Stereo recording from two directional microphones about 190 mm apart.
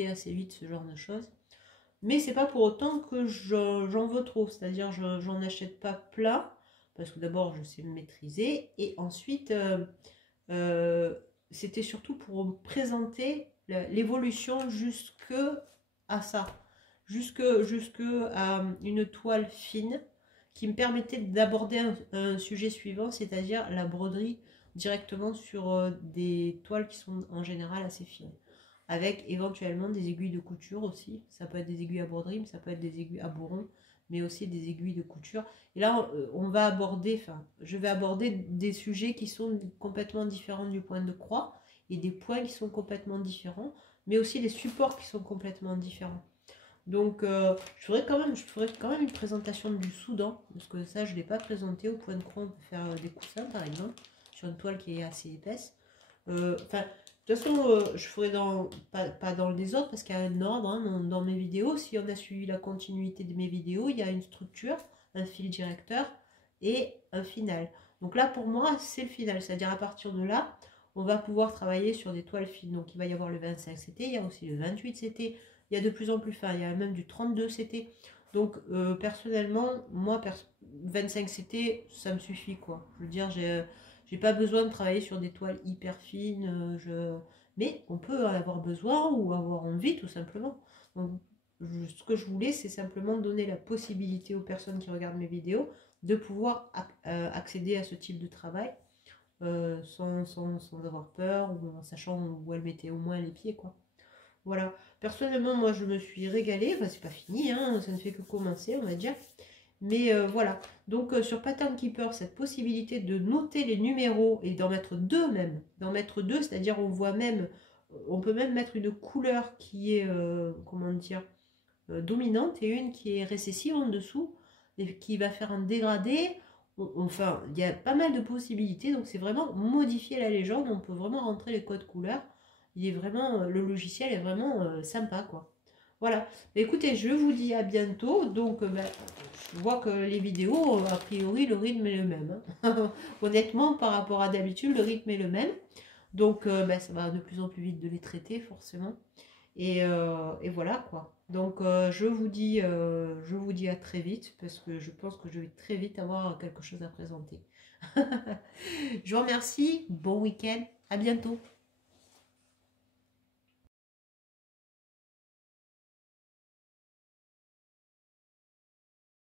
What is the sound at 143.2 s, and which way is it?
Speech, 40° left (ahead or behind).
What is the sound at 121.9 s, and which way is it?
Speech, 45° left (ahead or behind).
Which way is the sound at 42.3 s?
40° left (ahead or behind).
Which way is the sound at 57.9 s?
40° left (ahead or behind).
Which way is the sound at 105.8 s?
40° left (ahead or behind).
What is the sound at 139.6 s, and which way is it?
Speech, 40° left (ahead or behind).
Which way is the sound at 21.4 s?
40° left (ahead or behind).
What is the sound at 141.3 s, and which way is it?
Speech, 40° left (ahead or behind).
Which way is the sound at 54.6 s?
45° left (ahead or behind).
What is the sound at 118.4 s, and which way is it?
Speech, 40° left (ahead or behind).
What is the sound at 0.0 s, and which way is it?
Speech, 40° left (ahead or behind).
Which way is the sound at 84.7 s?
45° left (ahead or behind).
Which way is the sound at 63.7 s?
40° left (ahead or behind).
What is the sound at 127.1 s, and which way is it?
Speech, 45° left (ahead or behind).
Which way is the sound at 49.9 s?
45° left (ahead or behind).